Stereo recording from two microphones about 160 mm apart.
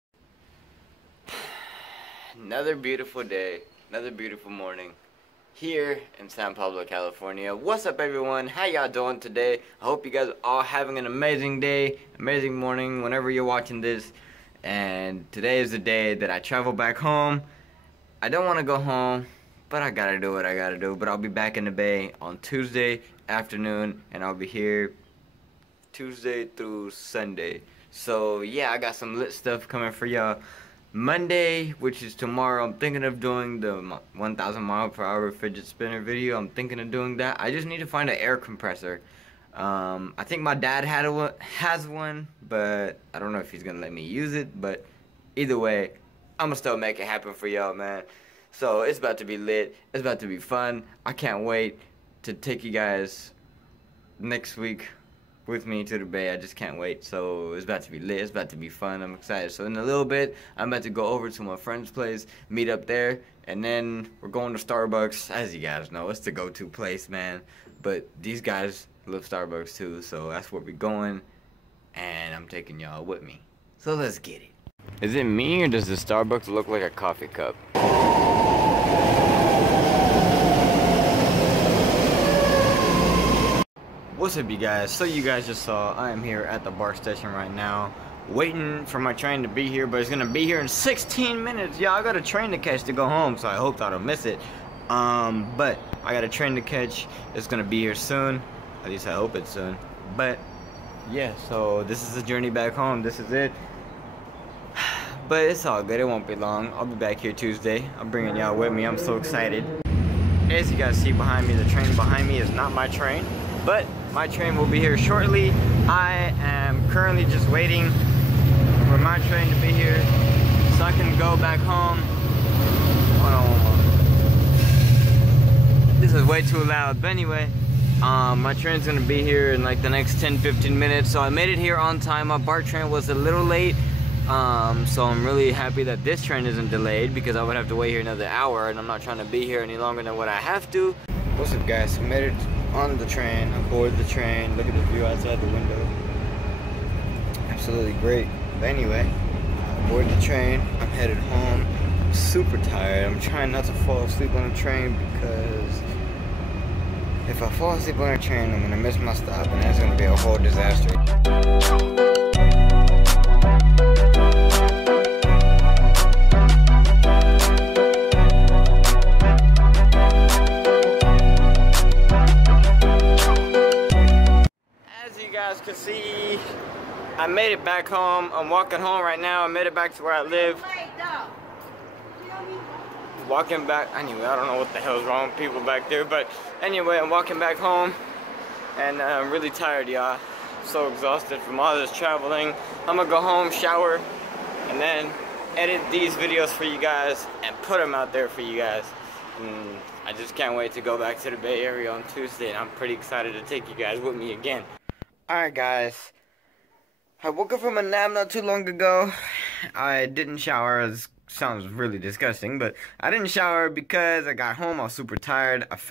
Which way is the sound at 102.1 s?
Centre (ahead or behind).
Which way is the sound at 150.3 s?
Centre (ahead or behind).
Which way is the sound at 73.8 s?
Centre (ahead or behind).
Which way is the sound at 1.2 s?
Centre (ahead or behind).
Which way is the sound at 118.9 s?
5° right (ahead or behind).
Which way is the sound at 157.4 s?
10° left (ahead or behind).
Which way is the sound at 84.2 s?
Centre (ahead or behind).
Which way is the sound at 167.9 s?
Centre (ahead or behind).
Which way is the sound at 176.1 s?
15° right (ahead or behind).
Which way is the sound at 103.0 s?
15° left (ahead or behind).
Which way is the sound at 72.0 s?
Centre (ahead or behind).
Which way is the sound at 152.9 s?
5° left (ahead or behind).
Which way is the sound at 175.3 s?
30° left (ahead or behind).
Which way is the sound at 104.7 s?
5° left (ahead or behind).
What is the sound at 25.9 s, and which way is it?
Speech, centre (ahead or behind).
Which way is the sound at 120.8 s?
Centre (ahead or behind).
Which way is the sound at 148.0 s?
10° left (ahead or behind).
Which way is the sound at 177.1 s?
Centre (ahead or behind).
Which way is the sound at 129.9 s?
Centre (ahead or behind).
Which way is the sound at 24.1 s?
5° left (ahead or behind).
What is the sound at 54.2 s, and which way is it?
Speech, 5° left (ahead or behind).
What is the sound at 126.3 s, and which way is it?
Speech, 5° left (ahead or behind).